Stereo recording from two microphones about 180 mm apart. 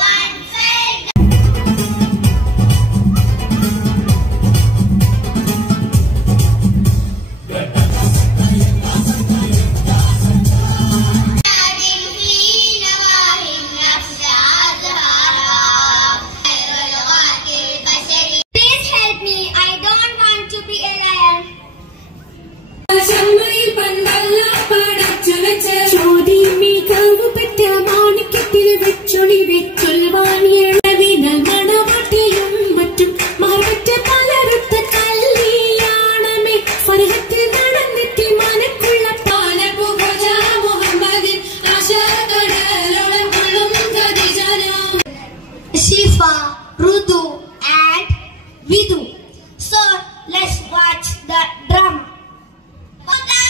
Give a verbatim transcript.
Shifa, Rudu and Vidu. So let's watch the drama.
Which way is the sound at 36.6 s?
40° left (ahead or behind).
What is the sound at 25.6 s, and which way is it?
Music, 40° left (ahead or behind).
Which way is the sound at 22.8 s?
35° left (ahead or behind).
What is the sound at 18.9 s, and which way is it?
Child singing, 40° left (ahead or behind).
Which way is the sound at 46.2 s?
25° left (ahead or behind).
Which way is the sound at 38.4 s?
40° left (ahead or behind).